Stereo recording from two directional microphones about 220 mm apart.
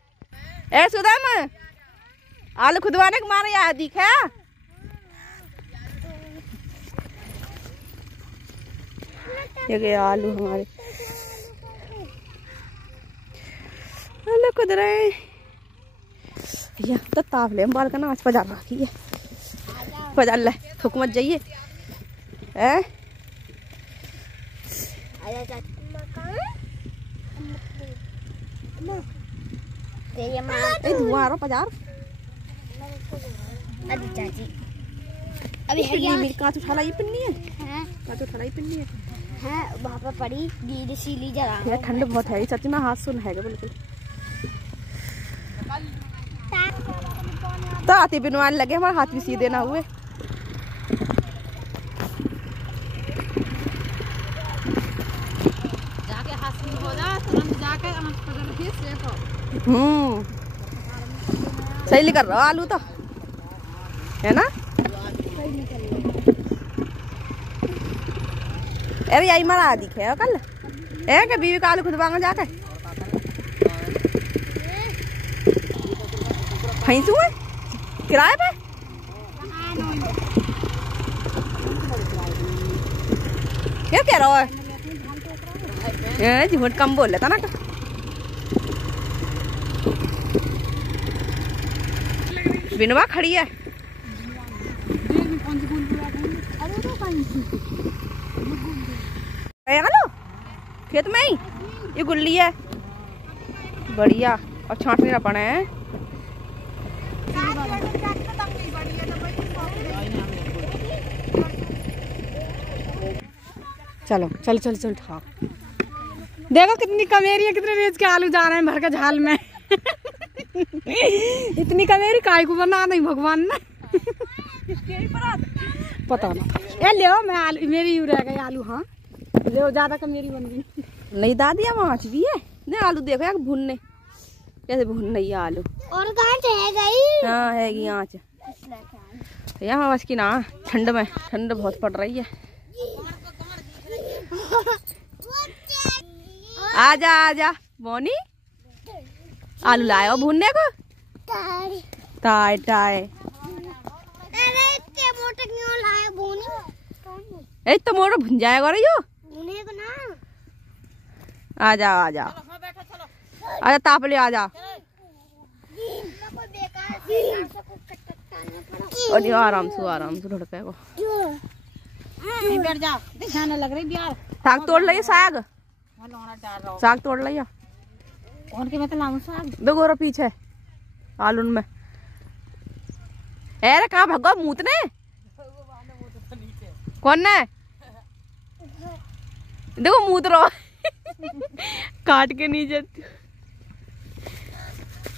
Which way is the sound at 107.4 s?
15° left (ahead or behind).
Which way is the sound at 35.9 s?
30° right (ahead or behind).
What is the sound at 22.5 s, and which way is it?
Speech, centre (ahead or behind).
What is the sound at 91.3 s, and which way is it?
Vehicle, 60° right (ahead or behind).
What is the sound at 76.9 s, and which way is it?
Vehicle, 10° right (ahead or behind).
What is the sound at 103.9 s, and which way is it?
Speech, 5° right (ahead or behind).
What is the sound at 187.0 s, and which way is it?
Speech, centre (ahead or behind).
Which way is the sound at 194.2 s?
45° right (ahead or behind).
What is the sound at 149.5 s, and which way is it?
Speech, 5° right (ahead or behind).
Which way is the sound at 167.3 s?
40° left (ahead or behind).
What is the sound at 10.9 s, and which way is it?
Snake, 10° right (ahead or behind).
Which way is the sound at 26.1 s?
10° right (ahead or behind).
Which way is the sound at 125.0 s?
5° right (ahead or behind).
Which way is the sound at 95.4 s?
55° right (ahead or behind).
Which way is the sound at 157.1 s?
5° right (ahead or behind).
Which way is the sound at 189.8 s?
5° right (ahead or behind).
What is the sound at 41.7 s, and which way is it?
Speech, 15° right (ahead or behind).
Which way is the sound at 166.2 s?
45° left (ahead or behind).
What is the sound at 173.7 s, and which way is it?
Speech, 5° right (ahead or behind).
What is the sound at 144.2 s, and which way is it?
Laughter, 35° right (ahead or behind).